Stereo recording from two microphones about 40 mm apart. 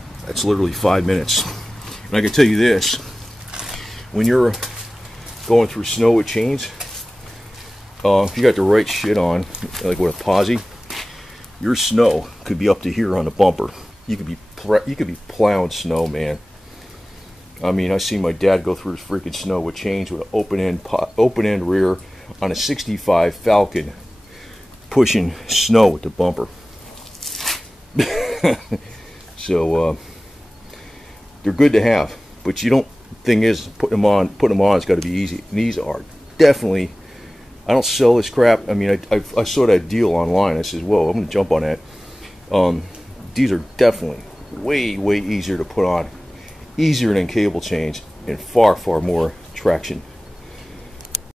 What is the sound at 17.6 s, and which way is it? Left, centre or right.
Speech, centre.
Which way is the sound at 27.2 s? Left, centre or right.
Centre.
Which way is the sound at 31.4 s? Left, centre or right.
Centre.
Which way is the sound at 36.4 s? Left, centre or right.
Centre.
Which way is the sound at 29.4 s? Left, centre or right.
Centre.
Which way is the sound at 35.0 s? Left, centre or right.
Centre.